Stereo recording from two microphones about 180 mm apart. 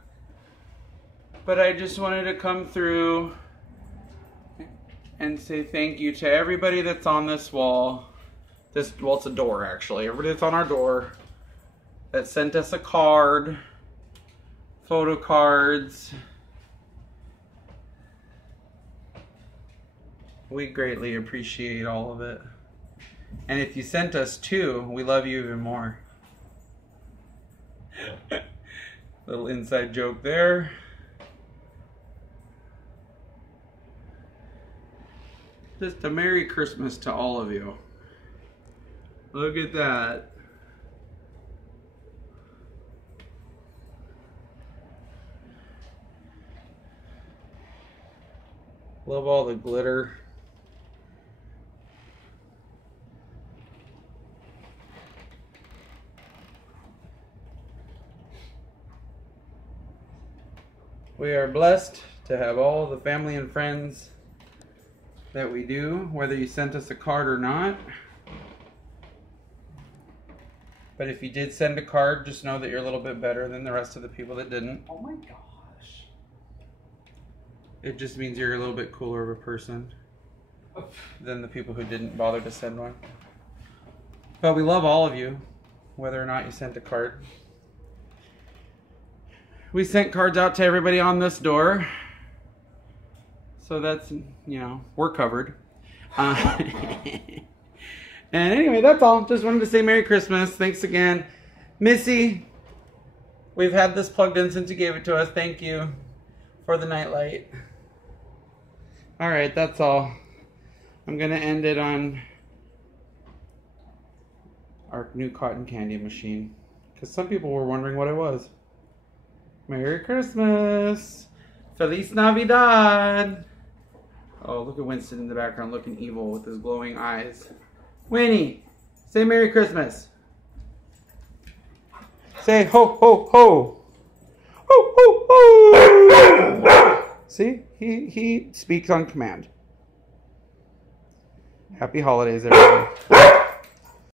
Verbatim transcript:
But I just wanted to come through and say thank you to everybody that's on this wall. This, well, it's a door actually. Everybody that's on our door that sent us a card, photo cards. We greatly appreciate all of it. And if you sent us two, we love you even more. Little inside joke there. Just a Merry Christmas to all of you. Look at that. Love all the glitter. We are blessed to have all the family and friends that we do, whether you sent us a card or not. But if you did send a card, just know that you're a little bit better than the rest of the people that didn't. Oh my gosh. It just means you're a little bit cooler of a person than the people who didn't bother to send one. But we love all of you, whether or not you sent a card. We sent cards out to everybody on this door. So that's, you know, we're covered. Uh, and anyway, that's all. Just wanted to say Merry Christmas. Thanks again. Missy, we've had this plugged in since you gave it to us. Thank you for the nightlight. All right, that's all. I'm going to end it on our new cotton candy machine. Because some people were wondering what it was. Merry Christmas. Feliz Navidad. Oh, look at Winston in the background looking evil with his glowing eyes. Winnie, say Merry Christmas. Say ho, ho, ho. Ho, ho, ho. See, he, he speaks on command. Happy holidays, everyone.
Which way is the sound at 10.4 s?
10° right (ahead or behind).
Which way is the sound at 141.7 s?
5° right (ahead or behind).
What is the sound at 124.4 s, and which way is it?
Speech, 20° left (ahead or behind).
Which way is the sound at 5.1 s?
Centre (ahead or behind).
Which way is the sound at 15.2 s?
15° right (ahead or behind).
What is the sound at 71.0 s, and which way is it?
Speech, 5° right (ahead or behind).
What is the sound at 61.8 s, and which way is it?
Speech, centre (ahead or behind).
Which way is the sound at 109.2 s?
5° right (ahead or behind).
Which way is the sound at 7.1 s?
15° right (ahead or behind).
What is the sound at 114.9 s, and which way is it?
Speech, 15° right (ahead or behind).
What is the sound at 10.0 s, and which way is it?
Speech, 5° left (ahead or behind).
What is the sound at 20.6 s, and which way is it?
Speech, centre (ahead or behind).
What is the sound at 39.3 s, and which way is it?
Speech, 20° right (ahead or behind).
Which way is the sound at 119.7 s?
15° right (ahead or behind).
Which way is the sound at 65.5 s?
15° right (ahead or behind).